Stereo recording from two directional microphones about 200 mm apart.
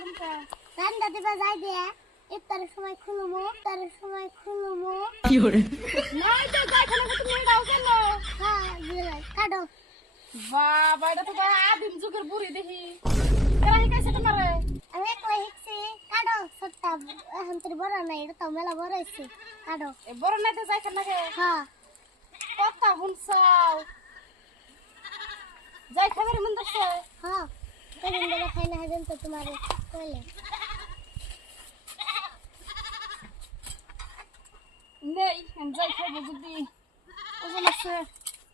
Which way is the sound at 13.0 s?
Centre (ahead or behind).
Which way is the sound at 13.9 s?
35° right (ahead or behind).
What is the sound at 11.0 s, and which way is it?
A woman's voice, 35° right (ahead or behind).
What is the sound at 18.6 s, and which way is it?
Speech, 10° right (ahead or behind).